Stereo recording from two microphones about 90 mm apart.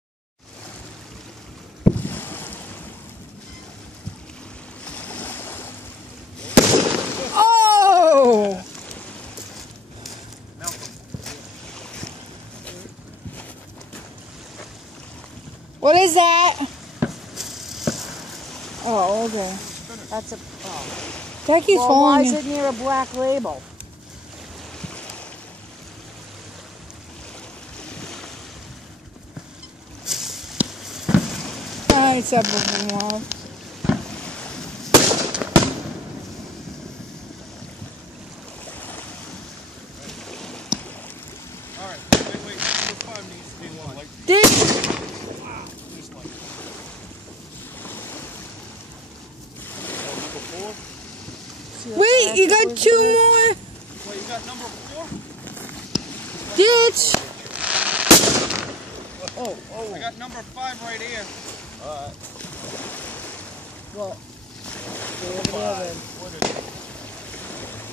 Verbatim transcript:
Oh! What is that? Oh, okay. That's a. Oh. That keeps well, falling. Why is it near a black label? Ah, it's up over the wall. All right, wait, wait. Number five needs to be one. Like, Did wow, just like. Wait, you got two more. Wait, you got number four? Ditch. Oh, oh. I got number five right here. Alright. Well, what is it?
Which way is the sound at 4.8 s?
15° left (ahead or behind).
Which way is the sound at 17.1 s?
Centre (ahead or behind).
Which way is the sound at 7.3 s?
30° right (ahead or behind).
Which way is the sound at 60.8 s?
5° left (ahead or behind).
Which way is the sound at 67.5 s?
20° left (ahead or behind).